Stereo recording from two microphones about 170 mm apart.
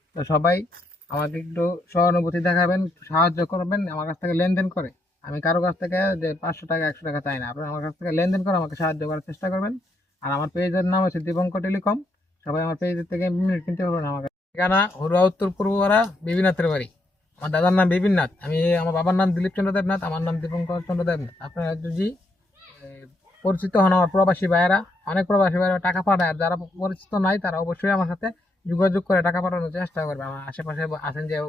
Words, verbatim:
তো সবাই আমাকে একটু সহানুভূতি দেখাবেন, সাহায্য করবেন। আমার কাছ থেকে লেনদেন করে, আমি কারো কাছ থেকে যে পাঁচশো টাকা একশো টাকা চাই না, আপনারা আমার কাছ থেকে লেনদেন করে আমাকে সাহায্য করার চেষ্টা করবেন। আর আমার পেজের নাম হচ্ছে দীপঙ্কর টেলিকম। সবাই আমার পেজের থেকে মিনিট কিনতে পারবেন। আমার ঠিকানা হরুয়া উত্তর পূর্বপাড়া বিবিনাথের বাড়ি। আমার দাদার নাম বিপিননাথ, আমি আমার বাবার নাম দিলীপ চন্দ্র দেবনাথ, আমার নাম দীপঙ্কর চন্দ্র দেবনাথ। আপনারা যদি পরিচিত হন, আমার প্রবাসী ভাইয়েরা, অনেক প্রবাসী ভাইয়েরা টাকা পাঠায়, আর যারা পরিচিত নাই তারা অবশ্যই আমার সাথে যোগাযোগ করে টাকা পাঠানোর চেষ্টা করবে। আমার আশেপাশে আছেন যে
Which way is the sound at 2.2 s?
15° left (ahead or behind).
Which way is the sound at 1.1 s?
10° left (ahead or behind).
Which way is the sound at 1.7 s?
65° left (ahead or behind).